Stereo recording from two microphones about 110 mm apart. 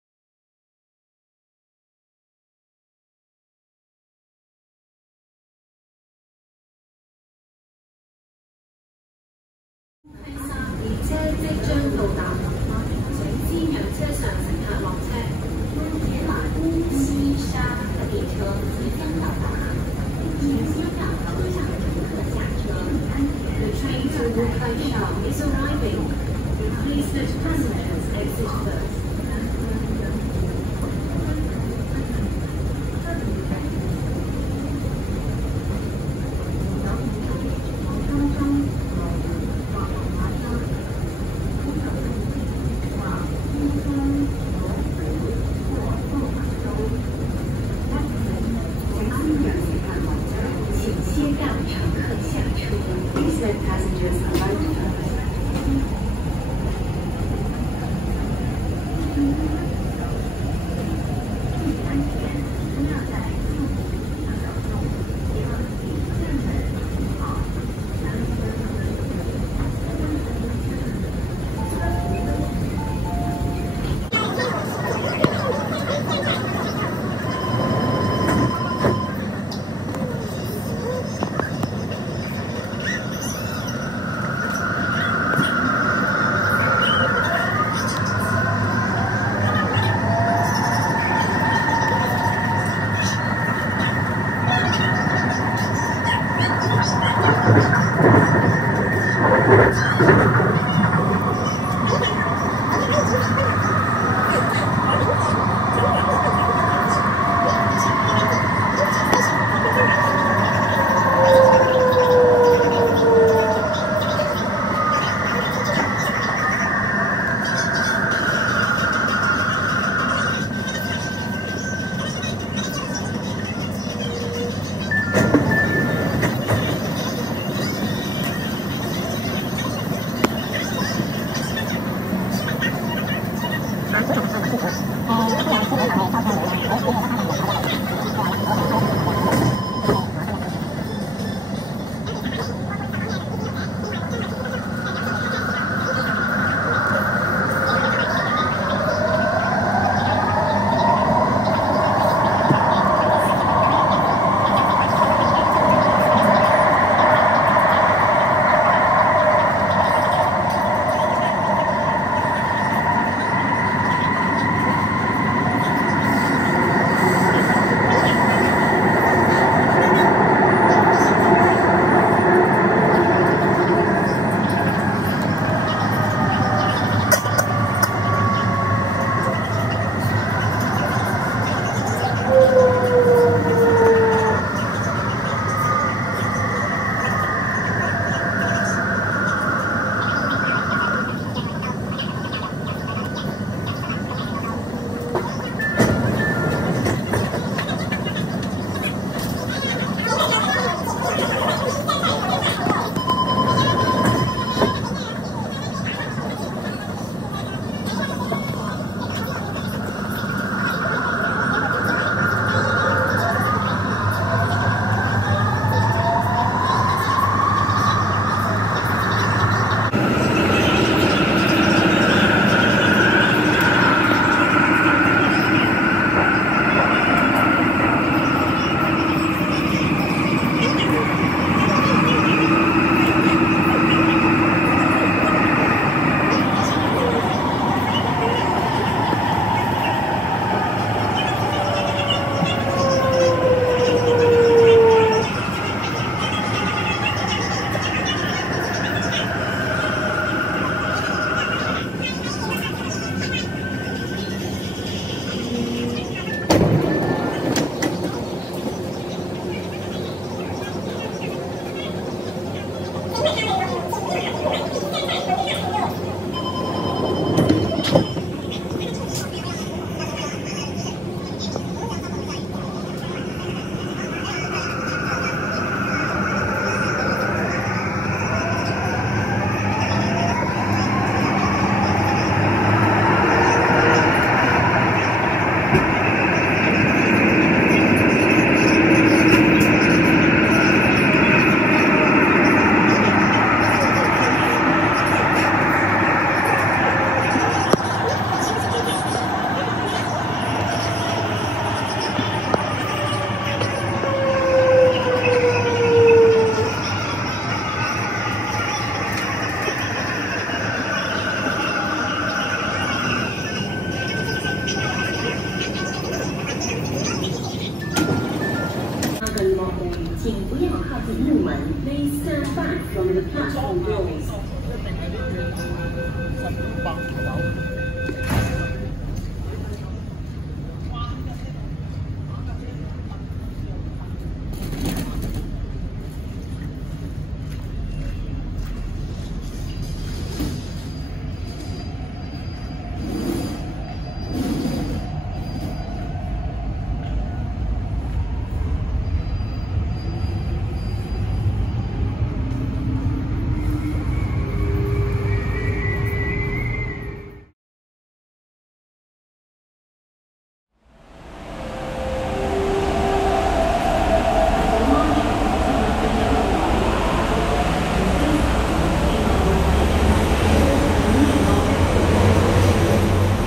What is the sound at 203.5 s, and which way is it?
Train, 40° right (ahead or behind).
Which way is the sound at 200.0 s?
40° left (ahead or behind).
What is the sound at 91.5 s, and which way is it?
Emergency vehicle, 35° right (ahead or behind).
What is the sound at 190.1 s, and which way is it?
Vehicle, 40° right (ahead or behind).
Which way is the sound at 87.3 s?
35° right (ahead or behind).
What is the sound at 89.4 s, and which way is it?
Train, 35° right (ahead or behind).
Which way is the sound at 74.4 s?
35° left (ahead or behind).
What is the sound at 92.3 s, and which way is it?
Vehicle, 40° right (ahead or behind).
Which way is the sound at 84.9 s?
35° right (ahead or behind).